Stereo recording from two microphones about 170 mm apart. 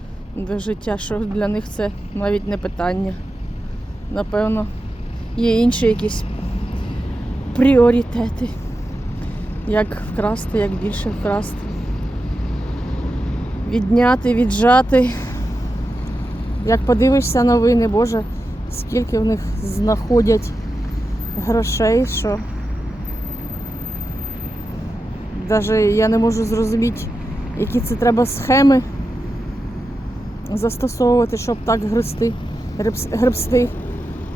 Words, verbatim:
до життя, що для них це навіть не питання. Напевно, є інші якісь пріоритети. Як вкрасти, як більше вкрасти. Відняти, віджати. Як подивишся новини, Боже, скільки в них знаходять грошей, що навіть я не можу зрозуміти, які це треба схеми застосовувати, щоб так гребсти, гребсти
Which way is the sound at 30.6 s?
15° left (ahead or behind).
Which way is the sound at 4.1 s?
5° left (ahead or behind).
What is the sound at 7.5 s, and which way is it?
Speech, 10° left (ahead or behind).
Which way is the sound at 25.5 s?
15° left (ahead or behind).